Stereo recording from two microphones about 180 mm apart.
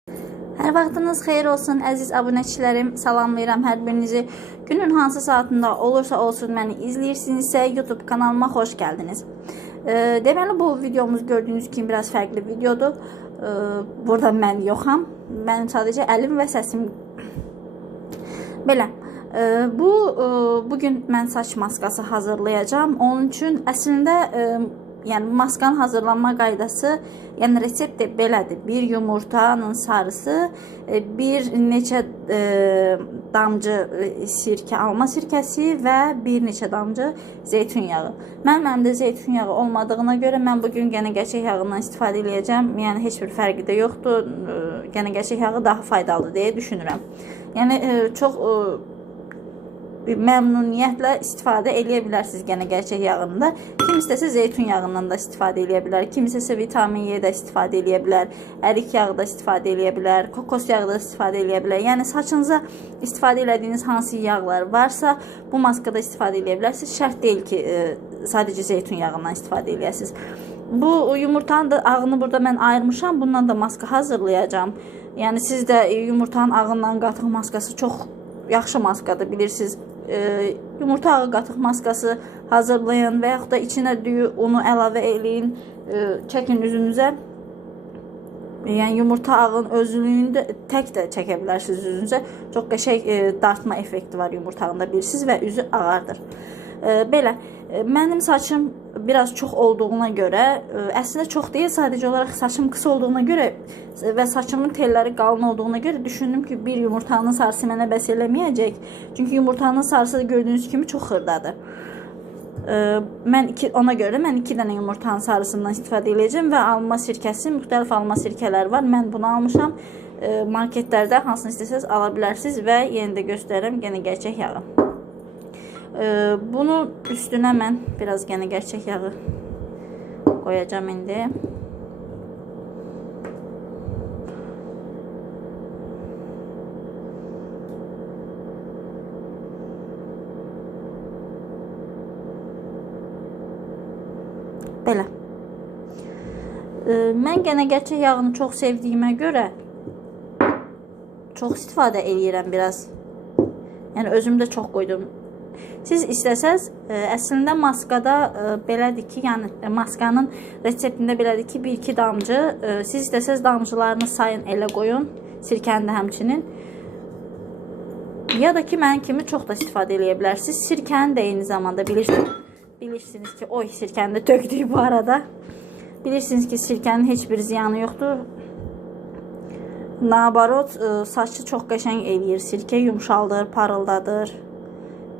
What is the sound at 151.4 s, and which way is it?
A woman's voice, 15° right (ahead or behind).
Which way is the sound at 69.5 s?
15° right (ahead or behind).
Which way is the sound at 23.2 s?
20° right (ahead or behind).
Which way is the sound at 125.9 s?
15° right (ahead or behind).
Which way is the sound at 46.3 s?
15° right (ahead or behind).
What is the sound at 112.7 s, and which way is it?
A woman's voice, 15° right (ahead or behind).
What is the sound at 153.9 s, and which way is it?
A woman's voice, 10° right (ahead or behind).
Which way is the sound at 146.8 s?
10° right (ahead or behind).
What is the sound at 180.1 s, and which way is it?
A woman's voice, 15° right (ahead or behind).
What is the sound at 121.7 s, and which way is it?
A woman's voice, 15° right (ahead or behind).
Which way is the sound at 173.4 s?
5° right (ahead or behind).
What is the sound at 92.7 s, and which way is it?
A woman's voice, 20° right (ahead or behind).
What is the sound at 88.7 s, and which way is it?
A woman's voice, 15° right (ahead or behind).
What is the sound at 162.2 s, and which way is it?
A woman's voice, 10° right (ahead or behind).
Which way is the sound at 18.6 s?
20° right (ahead or behind).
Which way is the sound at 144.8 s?
20° right (ahead or behind).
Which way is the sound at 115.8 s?
15° right (ahead or behind).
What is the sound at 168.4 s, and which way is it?
A woman's voice, 10° right (ahead or behind).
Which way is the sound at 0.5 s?
15° right (ahead or behind).